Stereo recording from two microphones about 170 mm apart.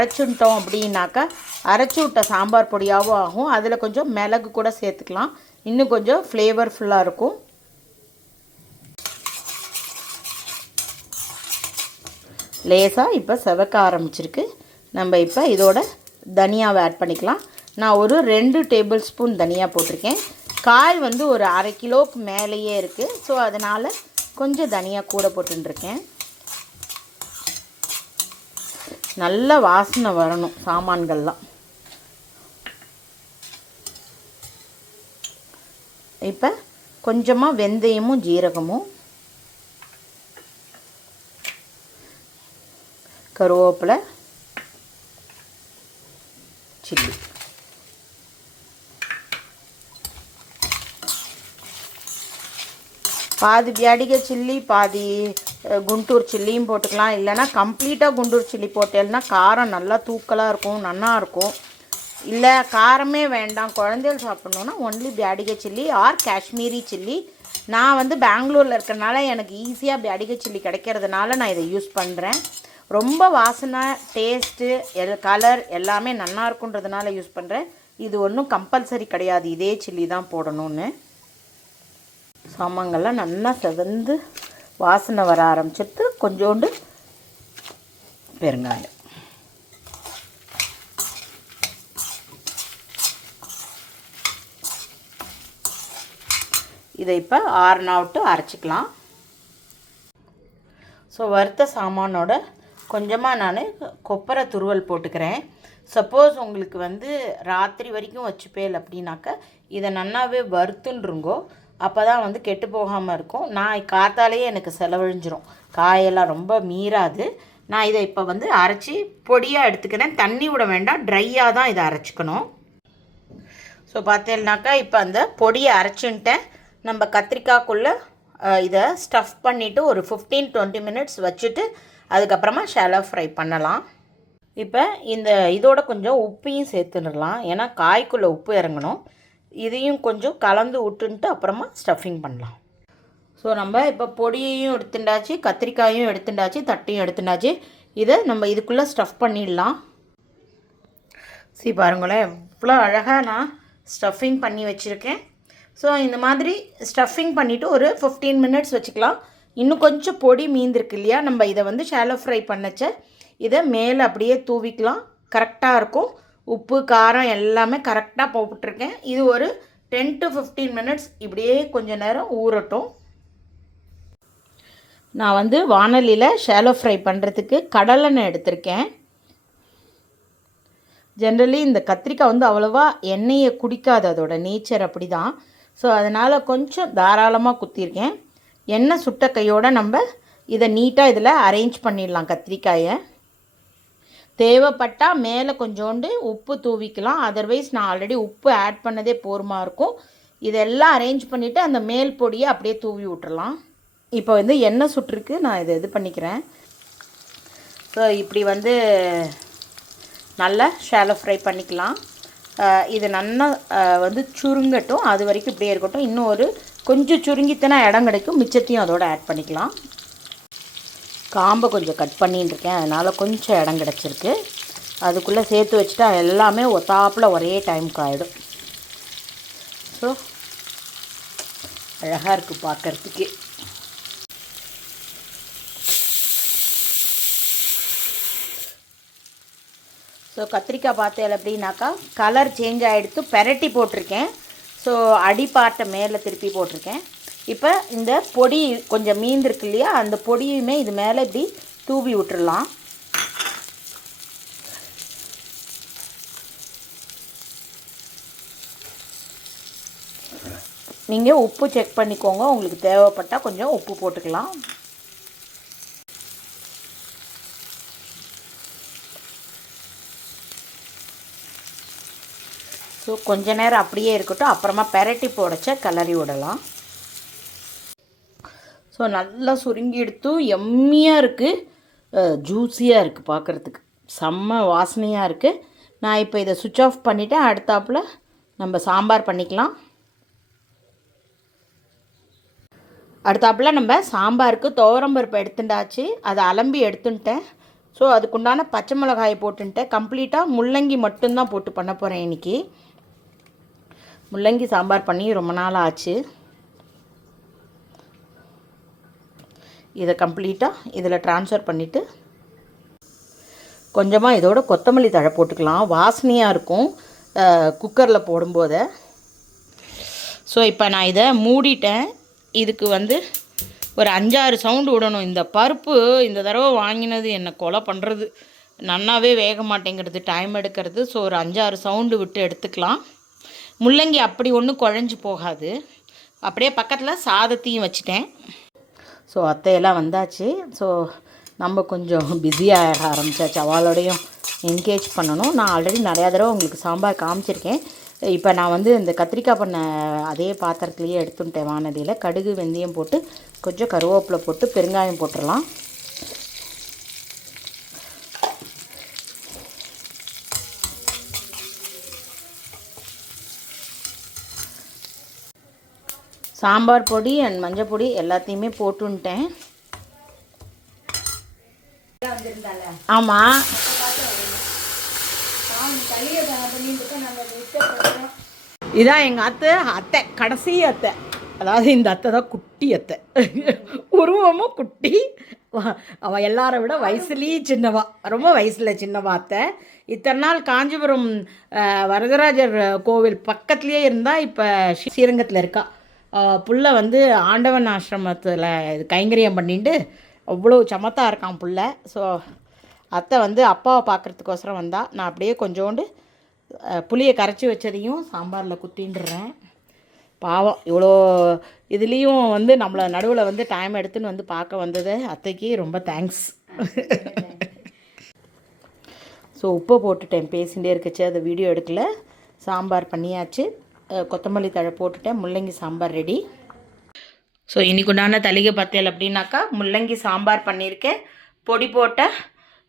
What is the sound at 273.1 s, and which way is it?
Frying, centre (ahead or behind).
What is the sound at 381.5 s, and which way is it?
A woman's voice, centre (ahead or behind).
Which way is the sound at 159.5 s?
Centre (ahead or behind).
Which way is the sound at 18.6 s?
5° left (ahead or behind).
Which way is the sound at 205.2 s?
10° right (ahead or behind).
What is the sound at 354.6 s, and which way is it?
Stir, 10° left (ahead or behind).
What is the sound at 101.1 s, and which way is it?
Speech, centre (ahead or behind).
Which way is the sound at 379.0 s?
5° right (ahead or behind).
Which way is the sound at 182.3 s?
5° right (ahead or behind).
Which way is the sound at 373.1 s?
Centre (ahead or behind).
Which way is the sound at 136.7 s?
5° left (ahead or behind).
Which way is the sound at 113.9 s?
Centre (ahead or behind).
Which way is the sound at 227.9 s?
5° left (ahead or behind).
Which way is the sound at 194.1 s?
Centre (ahead or behind).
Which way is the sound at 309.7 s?
Centre (ahead or behind).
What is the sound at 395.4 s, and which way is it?
A woman's voice, 15° right (ahead or behind).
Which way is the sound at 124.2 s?
Centre (ahead or behind).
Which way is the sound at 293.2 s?
Centre (ahead or behind).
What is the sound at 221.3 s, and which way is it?
Speech, centre (ahead or behind).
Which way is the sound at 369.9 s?
15° left (ahead or behind).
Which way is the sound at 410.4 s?
Centre (ahead or behind).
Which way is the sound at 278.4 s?
Centre (ahead or behind).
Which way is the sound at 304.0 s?
5° right (ahead or behind).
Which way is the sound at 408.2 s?
20° right (ahead or behind).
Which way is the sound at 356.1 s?
5° left (ahead or behind).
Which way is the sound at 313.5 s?
Centre (ahead or behind).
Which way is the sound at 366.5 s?
Centre (ahead or behind).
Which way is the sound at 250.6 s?
5° left (ahead or behind).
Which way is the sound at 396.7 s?
25° right (ahead or behind).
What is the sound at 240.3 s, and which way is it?
Frying, 5° right (ahead or behind).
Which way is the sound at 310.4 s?
Centre (ahead or behind).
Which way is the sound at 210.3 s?
Centre (ahead or behind).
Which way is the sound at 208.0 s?
Centre (ahead or behind).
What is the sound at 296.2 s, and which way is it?
Speech, 5° left (ahead or behind).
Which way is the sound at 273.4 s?
Centre (ahead or behind).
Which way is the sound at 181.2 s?
Centre (ahead or behind).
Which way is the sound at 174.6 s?
Centre (ahead or behind).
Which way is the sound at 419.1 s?
Centre (ahead or behind).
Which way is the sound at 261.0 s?
10° left (ahead or behind).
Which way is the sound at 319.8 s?
15° left (ahead or behind).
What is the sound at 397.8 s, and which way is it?
Speech, 5° right (ahead or behind).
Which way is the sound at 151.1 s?
Centre (ahead or behind).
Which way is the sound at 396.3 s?
45° right (ahead or behind).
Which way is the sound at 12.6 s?
Centre (ahead or behind).